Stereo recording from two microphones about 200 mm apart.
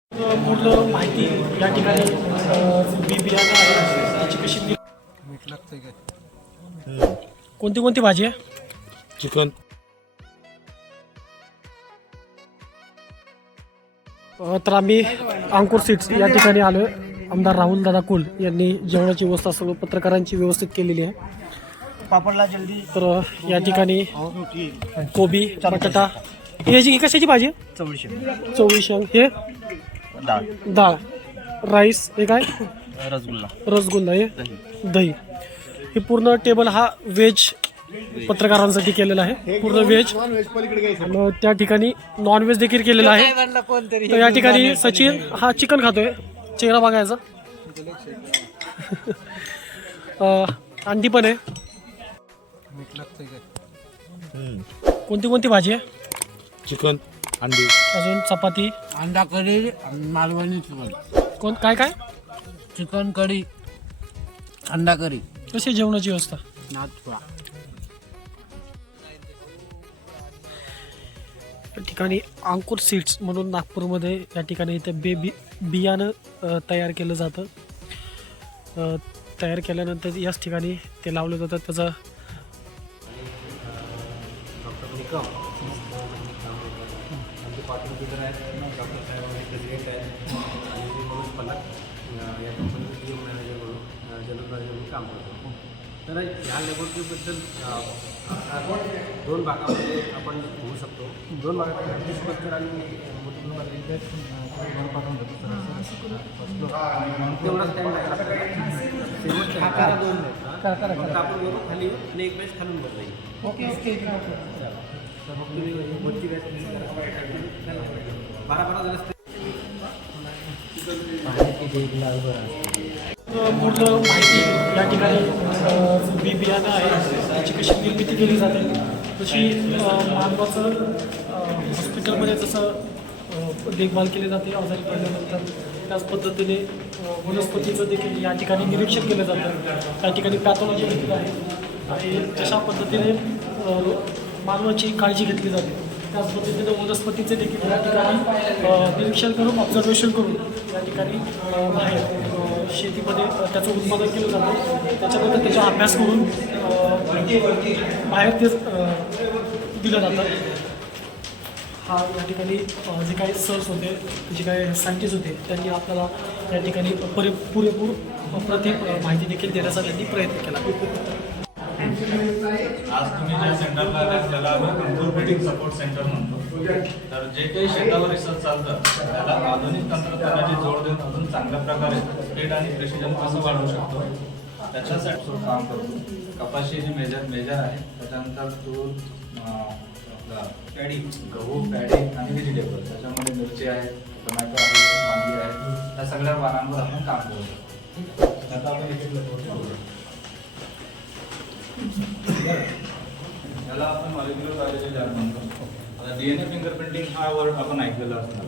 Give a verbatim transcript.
पूर्ण माहिती या ठिकाणी बी बियाणं आहे त्याची कशी मीठ लागते काय कोणती कोणती भाजी आहे चिकन तर आम्ही अंकुर सीड्स या ठिकाणी आलो आमदार राहुल दादा कुल यांनी जेवणाची व्यवस्था सर्व पत्रकारांची व्यवस्थित केलेली आहे पापडला जल्दी तर या ठिकाणी कोबी बटाटा याची कशाची भाजी चवळी चवळी शेंग हे डाळ डाळ राईस हे काय रसगुल्ला रसगुल्ला हे दही हे पूर्ण टेबल हा व्हेज पत्रकारांसाठी केलेला आहे पूर्ण व्हेज आणि त्या ठिकाणी नॉन व्हेज देखील केलेला आहे तर या ठिकाणी सचिन हा चिकन खातोय चेहरा बघायचा अंडी पण आहे मीठ लागतंय काय कोणती कोणती भाजी आहे चिकन अंडी अजून चपाती अंडा कढी मालवणी चिकन कोण काय काय चिकन कढी अंडा कढी कशी जेवणाची व्यवस्था नाचपा या ठिकाणी अंकुर सीड्स म्हणून नागपूरमध्ये या ठिकाणी इथे बेबी बियाणं तयार केलं जातं तयार केल्यानंतर याच ठिकाणी ते लावलं जातं त्याचं काम करतो तर ह्या लॅबोरेटरीबद्दल दोन भागामध्ये आपण होऊ शकतो दोन भागात ॲग्रिकल्चर आणि तेवढाच टाईम लागला आपण वरून खाली आणि एक बॅच खालून वर जाईल ओके तर मग तुम्ही वरची बॅच बारा बारा झाले पूर्ण माहिती या ठिकाणी बी बियाणं आहे त्याची कशी निर्मिती केली जाते तशी मानवाचं हॉस्पिटलमध्ये जसं देखभाल केली जाते आजारी पडल्यानंतर त्याच पद्धतीने वनस्पतीचं देखील या ठिकाणी निरीक्षण केलं जातं त्या ठिकाणी पॅथॉलॉजी देखील आहे आणि तशा पद्धतीने मानवाची काळजी घेतली जाते त्याच पद्धतीने वनस्पतीचे देखील या ठिकाणी निरीक्षण करून ऑब्झर्वेशन करून या ठिकाणी बाहेर शेतीमध्ये त्याचं उत्पादन केलं जातं त्याच्यानंतर त्याचा अभ्यास करून बाहेर ते दिलं जातं हा या ठिकाणी जे काही सर्स होते जे काही सायंटिस्ट होते त्यांनी आपल्याला या ठिकाणी पुरे पुरेपूर अप्रतिम माहिती देखील देण्याचा त्यांनी प्रयत्न केला आज तुम्ही ज्या सेंटरला आलात त्याला आम्ही कंट्रोल सपोर्ट सेंटर म्हणतो तर जे काही शेतावर रिसर्च चालतं त्याला आधुनिक तंत्रज्ञानाची जोड देऊन अजून चांगल्या प्रकारे स्पीड आणि प्रिसिजन कसं वाढवू शकतो त्याच्यासाठी काम करतो कपाशी जी मेजर मेजर आहे त्याच्यानंतर तूर आपला पॅडी गहू पॅडी आणि व्हेजिटेबल त्याच्यामध्ये मिरची आहे टोमॅटो आहे वांगी आहे त्या सगळ्या वारांवर आपण काम करतो आता आपण एक याला आपण मॉलिक्युलर बायोलॉजी लॅब म्हणतो आता डीएनए फिंगरप्रिंटिंग हा वर्ड आपण ऐकलेला असणार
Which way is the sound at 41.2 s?
25° right (ahead or behind).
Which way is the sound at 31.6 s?
5° right (ahead or behind).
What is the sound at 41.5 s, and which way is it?
Speech, 10° right (ahead or behind).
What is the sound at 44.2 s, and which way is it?
A man's voice, 5° right (ahead or behind).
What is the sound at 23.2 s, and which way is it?
Speech, 10° right (ahead or behind).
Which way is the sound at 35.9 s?
10° right (ahead or behind).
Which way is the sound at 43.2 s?
50° right (ahead or behind).